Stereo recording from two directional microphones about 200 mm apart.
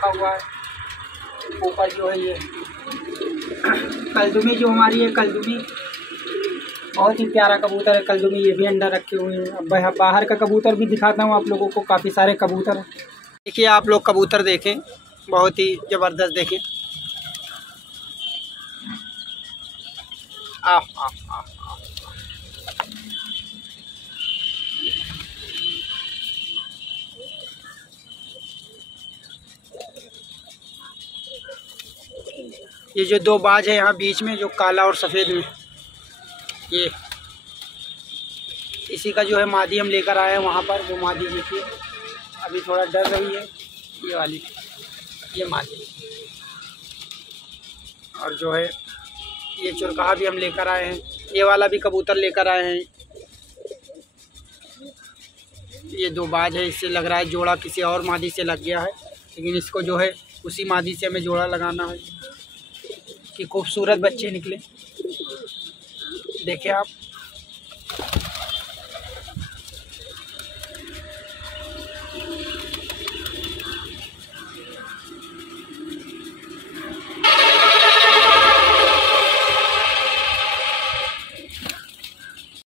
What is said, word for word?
हुआ है। ऊपर जो है ये कलदुमी जो हमारी है, कलदुमी बहुत ही प्यारा कबूतर है। कलदुमी ये भी अंडा रखे हुए हैं। अब बाहर का कबूतर भी दिखाता हूँ आप लोगों को, काफ़ी सारे कबूतर देखिए। आप लोग कबूतर देखें, बहुत ही ज़बरदस्त देखें। आ, आ, आ, आ। ये जो दो बाज है यहाँ बीच में, जो काला और सफ़ेद में, ये इसी का जो है मादी हम लेकर आए हैं वहाँ पर। वो मादी देखिए अभी थोड़ा डर रही है, ये वाली, ये मादी। और जो है ये चुरकहा भी हम लेकर आए हैं। ये वाला भी कबूतर लेकर आए हैं। ये दो बाज है, इससे लग रहा है जोड़ा किसी और मादी से लग गया है, लेकिन इसको जो है उसी मादी से हमें जोड़ा लगाना है कि खूबसूरत बच्चे निकले। देखिए आप,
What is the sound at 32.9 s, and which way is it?
Speech, centre (ahead or behind).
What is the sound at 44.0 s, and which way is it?
Speech, 15° left (ahead or behind).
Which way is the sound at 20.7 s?
5° left (ahead or behind).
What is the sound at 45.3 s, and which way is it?
A man's voice, 5° left (ahead or behind).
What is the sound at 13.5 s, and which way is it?
Speech, centre (ahead or behind).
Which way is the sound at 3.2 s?
50° right (ahead or behind).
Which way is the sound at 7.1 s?
10° left (ahead or behind).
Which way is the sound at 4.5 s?
10° left (ahead or behind).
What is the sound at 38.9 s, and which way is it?
A man's voice, centre (ahead or behind).